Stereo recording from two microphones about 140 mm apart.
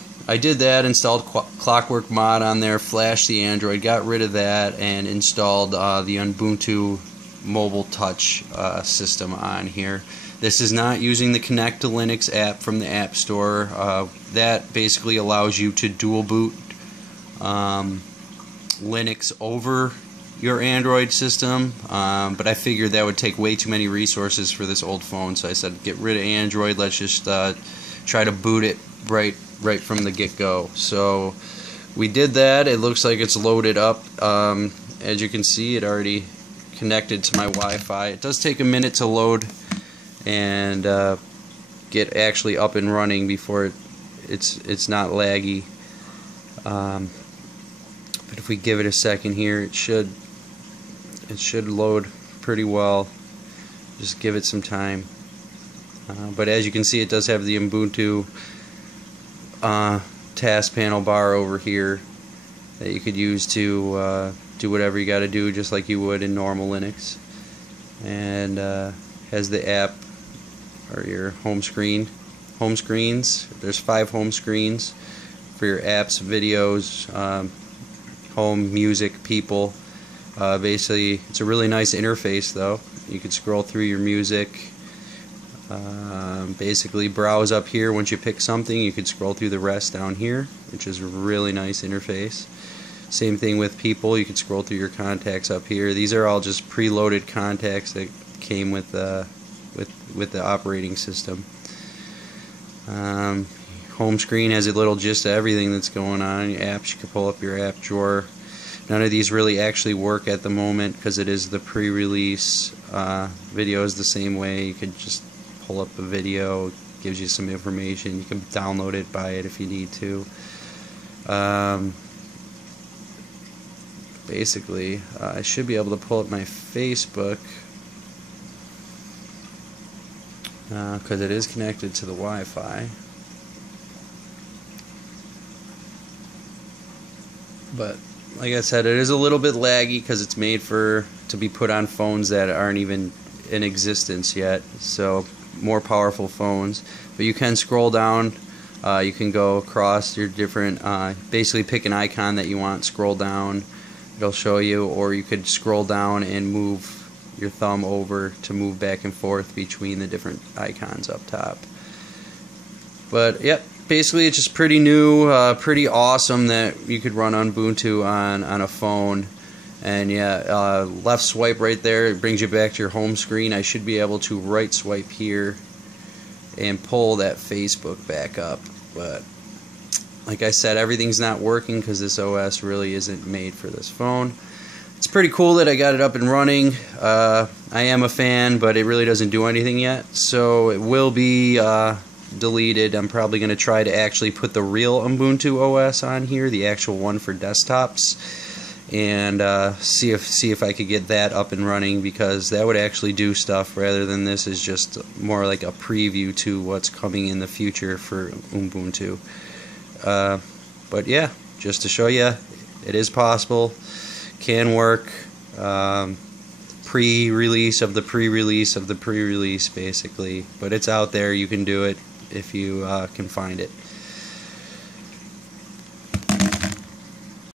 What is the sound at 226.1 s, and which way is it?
Computer keyboard, centre (ahead or behind).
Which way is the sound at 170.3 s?
Centre (ahead or behind).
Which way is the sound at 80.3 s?
Centre (ahead or behind).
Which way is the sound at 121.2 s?
Centre (ahead or behind).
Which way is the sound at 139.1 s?
15° right (ahead or behind).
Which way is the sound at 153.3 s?
10° right (ahead or behind).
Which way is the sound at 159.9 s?
5° right (ahead or behind).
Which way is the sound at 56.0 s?
Centre (ahead or behind).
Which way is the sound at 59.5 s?
Centre (ahead or behind).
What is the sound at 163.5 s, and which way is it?
Speech, centre (ahead or behind).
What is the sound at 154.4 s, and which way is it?
Speech, 5° left (ahead or behind).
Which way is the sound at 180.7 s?
20° right (ahead or behind).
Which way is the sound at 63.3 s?
Centre (ahead or behind).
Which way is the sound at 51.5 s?
5° left (ahead or behind).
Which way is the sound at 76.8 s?
25° right (ahead or behind).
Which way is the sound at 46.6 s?
Centre (ahead or behind).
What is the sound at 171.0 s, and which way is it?
Speech, centre (ahead or behind).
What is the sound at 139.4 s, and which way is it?
Speech, centre (ahead or behind).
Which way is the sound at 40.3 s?
Centre (ahead or behind).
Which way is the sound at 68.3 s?
Centre (ahead or behind).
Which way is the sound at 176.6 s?
15° right (ahead or behind).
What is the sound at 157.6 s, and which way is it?
Speech, 15° right (ahead or behind).